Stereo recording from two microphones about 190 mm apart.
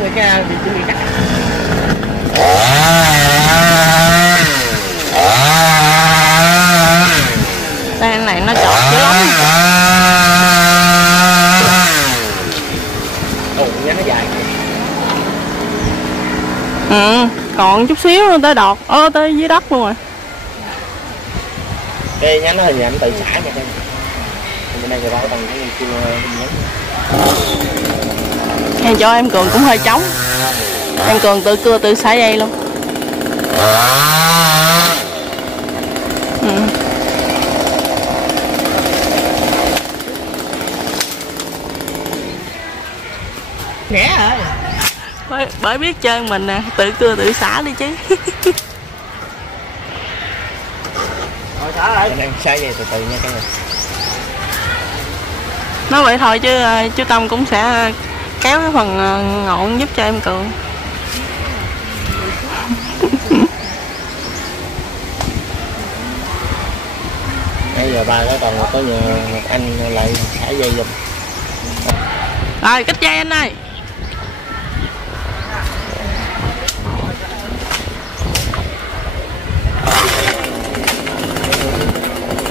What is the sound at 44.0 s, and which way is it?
Speech, 40° right (ahead or behind).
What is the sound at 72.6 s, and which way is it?
Speech, centre (ahead or behind).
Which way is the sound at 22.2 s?
40° right (ahead or behind).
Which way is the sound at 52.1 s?
40° right (ahead or behind).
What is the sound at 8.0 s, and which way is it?
Chainsaw, 5° left (ahead or behind).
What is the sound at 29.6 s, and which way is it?
Speech, centre (ahead or behind).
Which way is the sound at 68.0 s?
40° right (ahead or behind).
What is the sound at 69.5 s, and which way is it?
Speech, 35° right (ahead or behind).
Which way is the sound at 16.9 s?
Centre (ahead or behind).